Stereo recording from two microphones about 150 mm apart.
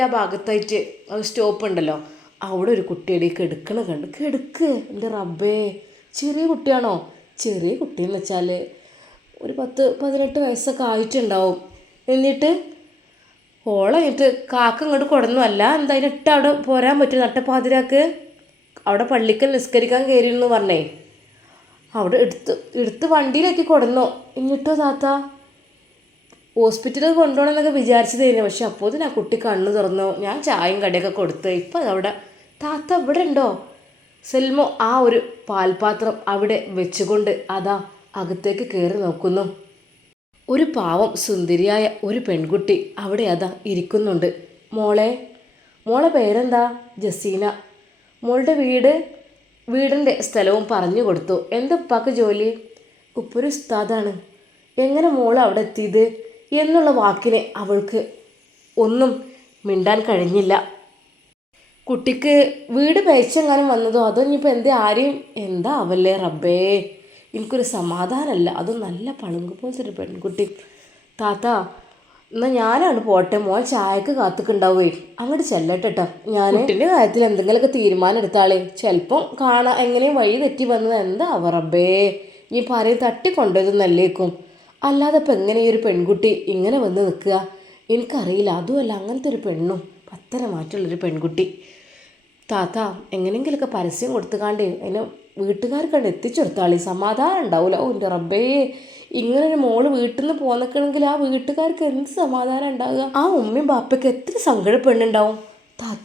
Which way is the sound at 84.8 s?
25° right (ahead or behind).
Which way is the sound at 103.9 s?
35° right (ahead or behind).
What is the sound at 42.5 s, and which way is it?
A woman's voice, 5° right (ahead or behind).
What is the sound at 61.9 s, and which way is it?
A woman's voice, 5° right (ahead or behind).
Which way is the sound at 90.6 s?
Centre (ahead or behind).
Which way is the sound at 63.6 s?
25° right (ahead or behind).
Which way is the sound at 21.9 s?
20° right (ahead or behind).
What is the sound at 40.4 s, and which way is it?
Speech, centre (ahead or behind).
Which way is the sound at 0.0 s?
5° left (ahead or behind).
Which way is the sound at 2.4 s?
15° right (ahead or behind).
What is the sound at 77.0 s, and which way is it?
A woman's voice, 30° right (ahead or behind).